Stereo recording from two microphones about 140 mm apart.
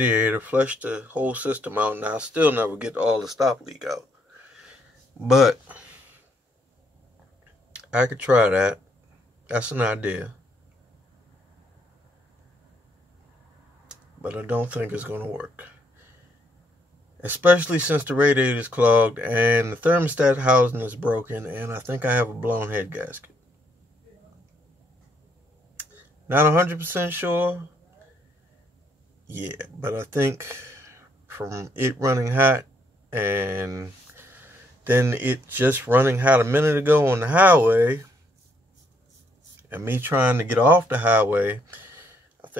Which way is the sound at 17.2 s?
15° right (ahead or behind).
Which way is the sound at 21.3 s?
15° right (ahead or behind).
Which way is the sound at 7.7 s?
5° right (ahead or behind).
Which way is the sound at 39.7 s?
15° right (ahead or behind).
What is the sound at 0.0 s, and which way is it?
Speech, 10° right (ahead or behind).